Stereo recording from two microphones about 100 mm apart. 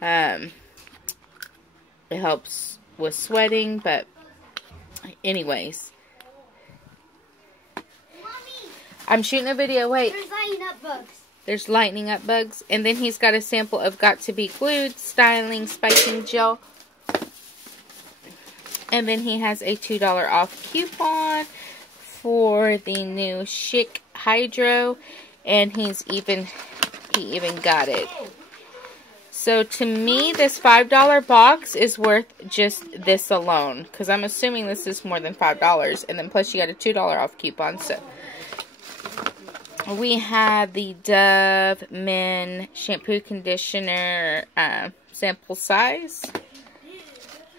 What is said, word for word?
Um, it helps with sweating, but anyways. I'm shooting a video. Wait. There's lightning up bugs. There's lightning up bugs. And then he's got a sample of Got to Be Glued Styling Spiking Gel. And then he has a two dollar off coupon for the new Schick Hydro. And he's even, he even got it. So to me, this five dollar box is worth just this alone. Because I'm assuming this is more than five dollars. And then plus you got a two dollar off coupon. So we have the Dove Men Shampoo Conditioner uh, sample size.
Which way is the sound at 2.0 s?
15° left (ahead or behind).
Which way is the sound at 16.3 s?
5° right (ahead or behind).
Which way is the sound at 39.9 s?
15° left (ahead or behind).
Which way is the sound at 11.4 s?
10° left (ahead or behind).